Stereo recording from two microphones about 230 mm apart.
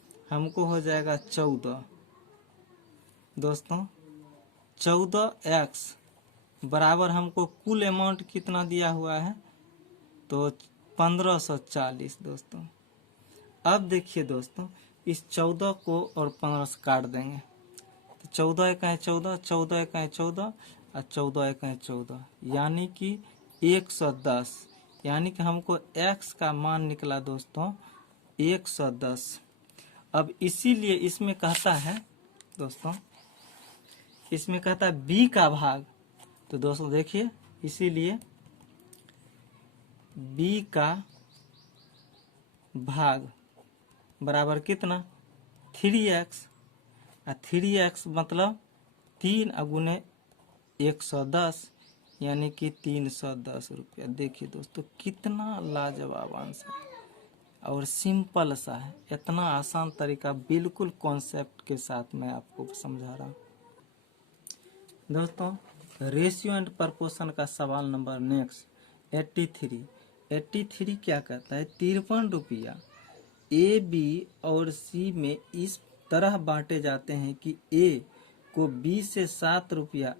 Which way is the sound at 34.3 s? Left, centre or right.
Right.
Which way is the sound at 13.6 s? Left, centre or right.
Right.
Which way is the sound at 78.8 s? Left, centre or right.
Right.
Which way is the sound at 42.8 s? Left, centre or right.
Right.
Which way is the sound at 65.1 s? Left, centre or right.
Centre.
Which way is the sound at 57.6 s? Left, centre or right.
Right.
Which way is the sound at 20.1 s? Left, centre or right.
Right.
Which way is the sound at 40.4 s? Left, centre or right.
Right.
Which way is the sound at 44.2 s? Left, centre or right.
Right.